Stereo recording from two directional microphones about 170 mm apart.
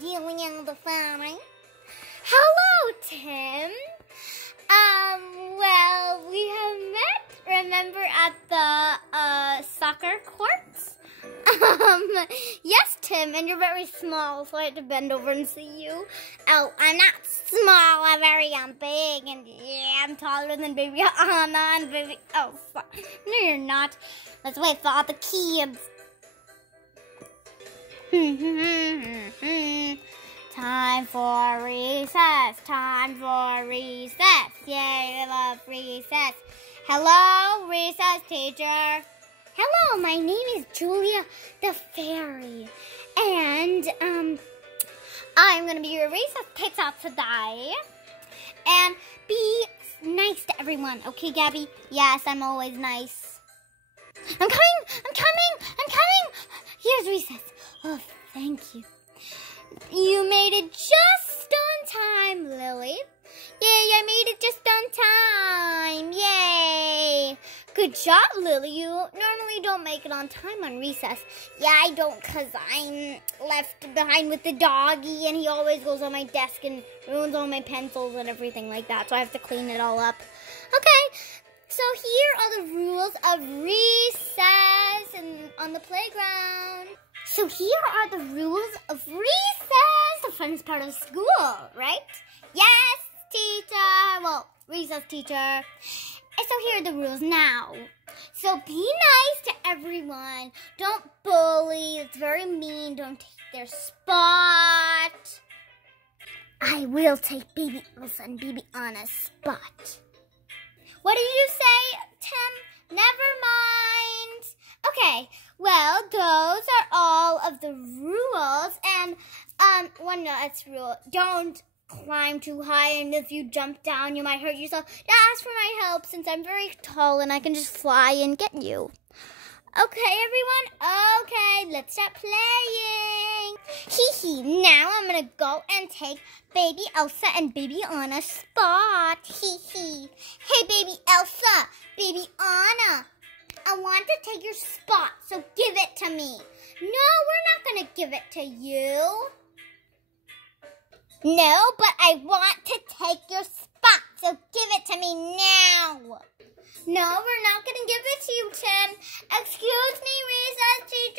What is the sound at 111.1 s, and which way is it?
A child's voice, 35° right (ahead or behind).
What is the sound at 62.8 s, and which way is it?
A child's voice, 50° right (ahead or behind).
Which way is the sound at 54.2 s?
25° right (ahead or behind).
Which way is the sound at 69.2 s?
45° right (ahead or behind).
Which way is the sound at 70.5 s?
40° right (ahead or behind).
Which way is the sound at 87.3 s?
35° right (ahead or behind).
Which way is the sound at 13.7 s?
30° right (ahead or behind).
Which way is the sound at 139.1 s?
35° right (ahead or behind).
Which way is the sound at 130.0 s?
45° right (ahead or behind).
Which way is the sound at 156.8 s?
50° right (ahead or behind).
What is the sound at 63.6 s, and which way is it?
Child singing, 50° right (ahead or behind).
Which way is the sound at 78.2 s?
45° right (ahead or behind).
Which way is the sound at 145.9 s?
40° right (ahead or behind).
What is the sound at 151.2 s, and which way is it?
A child's voice, 40° right (ahead or behind).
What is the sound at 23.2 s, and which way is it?
Music, 30° right (ahead or behind).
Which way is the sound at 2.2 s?
40° right (ahead or behind).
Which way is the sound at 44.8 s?
30° right (ahead or behind).